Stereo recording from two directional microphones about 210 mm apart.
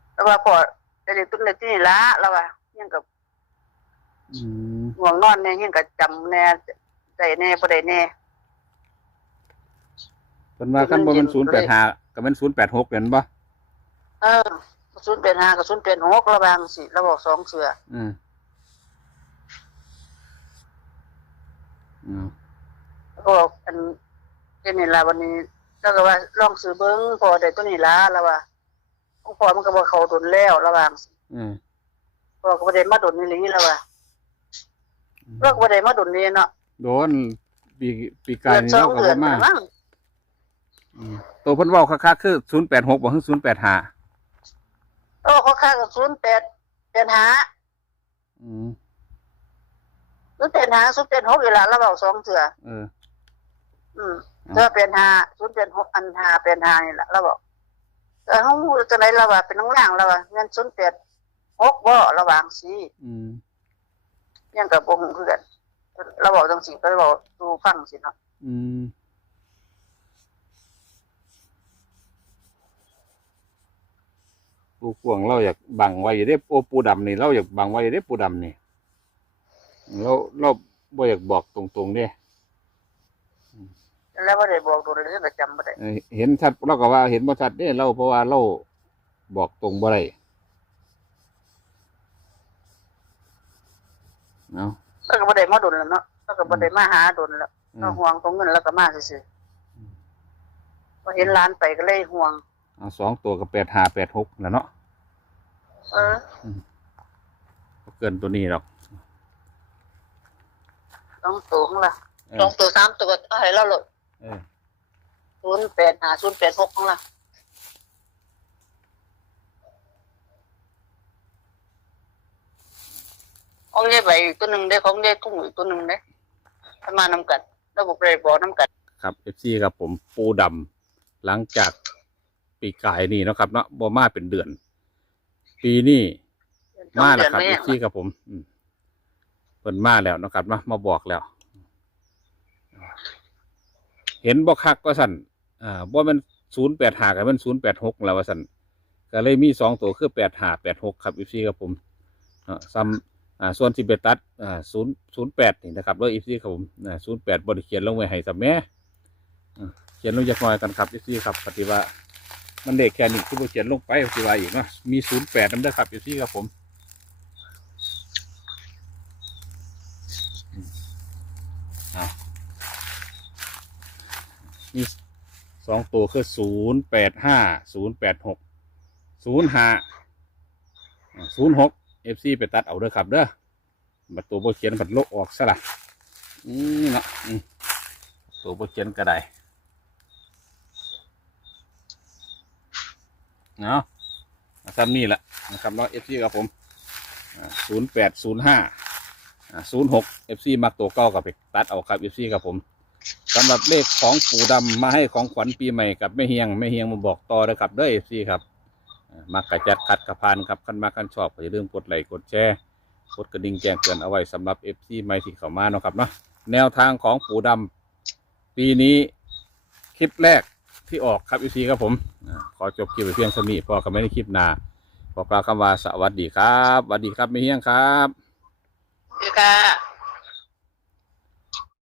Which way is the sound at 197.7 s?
40° left (ahead or behind).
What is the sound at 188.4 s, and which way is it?
Speech, 25° left (ahead or behind).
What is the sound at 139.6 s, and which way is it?
Speech, 25° left (ahead or behind).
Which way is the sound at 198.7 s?
10° right (ahead or behind).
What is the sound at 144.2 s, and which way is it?
Speech, 25° left (ahead or behind).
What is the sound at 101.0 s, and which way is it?
Speech, 45° left (ahead or behind).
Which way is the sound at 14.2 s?
40° left (ahead or behind).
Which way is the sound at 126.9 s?
40° left (ahead or behind).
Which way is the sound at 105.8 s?
45° left (ahead or behind).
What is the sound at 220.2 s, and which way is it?
Speech, 25° left (ahead or behind).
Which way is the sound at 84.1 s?
45° left (ahead or behind).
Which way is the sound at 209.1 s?
25° left (ahead or behind).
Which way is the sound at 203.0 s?
45° left (ahead or behind).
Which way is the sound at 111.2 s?
45° left (ahead or behind).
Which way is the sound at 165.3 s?
50° left (ahead or behind).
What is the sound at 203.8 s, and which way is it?
Speech, 45° left (ahead or behind).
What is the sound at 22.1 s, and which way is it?
Speech, 15° left (ahead or behind).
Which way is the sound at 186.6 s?
Centre (ahead or behind).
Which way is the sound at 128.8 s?
20° left (ahead or behind).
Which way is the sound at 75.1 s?
10° left (ahead or behind).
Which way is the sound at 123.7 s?
45° left (ahead or behind).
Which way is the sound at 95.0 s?
45° left (ahead or behind).